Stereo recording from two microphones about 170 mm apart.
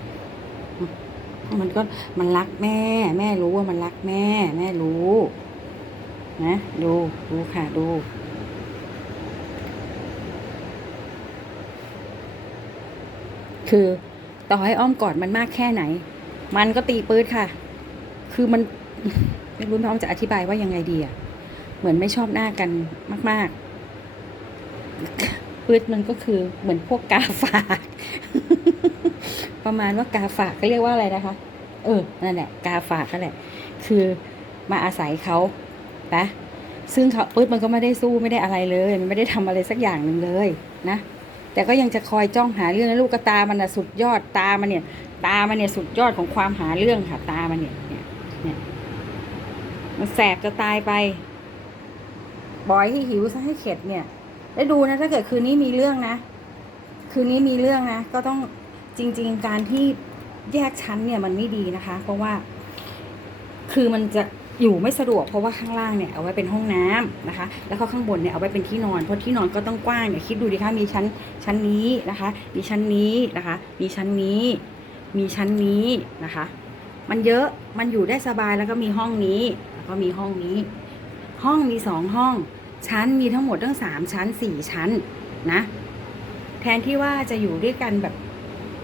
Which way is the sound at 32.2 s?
20° right (ahead or behind).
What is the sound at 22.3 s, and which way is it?
A woman's voice, 15° right (ahead or behind).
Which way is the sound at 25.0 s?
20° right (ahead or behind).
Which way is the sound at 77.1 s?
15° right (ahead or behind).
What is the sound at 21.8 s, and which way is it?
Mantra, 20° right (ahead or behind).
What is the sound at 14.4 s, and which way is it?
Mantra, 20° right (ahead or behind).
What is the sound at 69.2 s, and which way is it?
A woman's voice, 20° right (ahead or behind).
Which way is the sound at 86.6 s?
5° right (ahead or behind).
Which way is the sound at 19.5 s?
15° right (ahead or behind).